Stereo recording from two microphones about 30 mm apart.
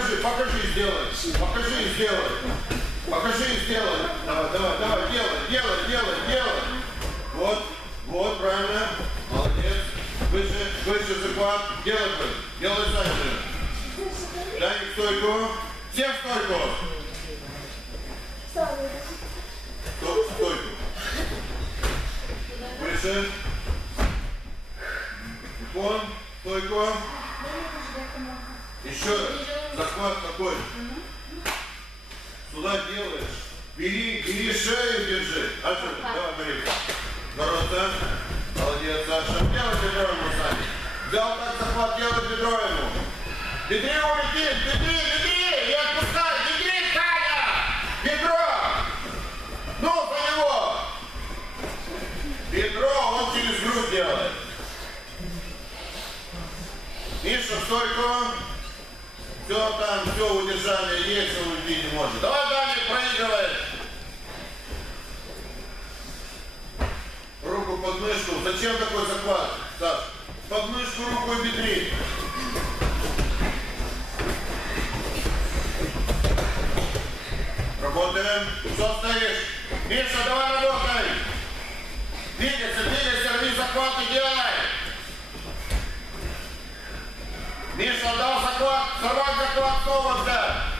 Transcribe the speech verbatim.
Покажи и сделай. Покажи и сделай. Покажи и сделай. Давай, давай, давай, делай, делай, делай, делай. Вот, вот, правильно. Молодец. Выше, выше захват. Делай, делай дальше. Дай в стойку. Все в стойку. Стоп, в стойку. Выше. Вон, стойку. Еще раз. Захват такой. Сюда делаешь. Бери, бери шею, держи. Отсюда. Давай, бери. Здорово. Молодец, Саша. Делай бедро ему, Саня. Взял так захват, делай бедро ему. Бедри улетит, бедри, бедри. И отпускай. Бедри, Саня. Бедро. Ну, за него. Бедро он через грудь делает. Миша, в стойку. Все там, все удержание есть, он уйти не может. Давай, Даник, проигрывай. Руку под мышку. Зачем такой захват, Саш? Под мышку, руку и бедри. Работаем. Что стоишь? Миша, давай работай. Двигайся, двигайся, рви захват и делай. Миша, дал захват, сорвать захват снова, да.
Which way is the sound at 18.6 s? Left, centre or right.
Centre.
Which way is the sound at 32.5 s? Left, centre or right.
Centre.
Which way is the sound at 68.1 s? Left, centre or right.
Centre.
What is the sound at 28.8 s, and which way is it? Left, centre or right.
A man's voice, centre.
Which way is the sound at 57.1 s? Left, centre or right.
Centre.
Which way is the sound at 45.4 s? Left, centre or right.
Centre.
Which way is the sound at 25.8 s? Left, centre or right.
Centre.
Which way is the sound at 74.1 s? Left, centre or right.
Centre.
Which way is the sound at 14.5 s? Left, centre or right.
Centre.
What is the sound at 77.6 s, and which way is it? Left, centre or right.
A man's voice, centre.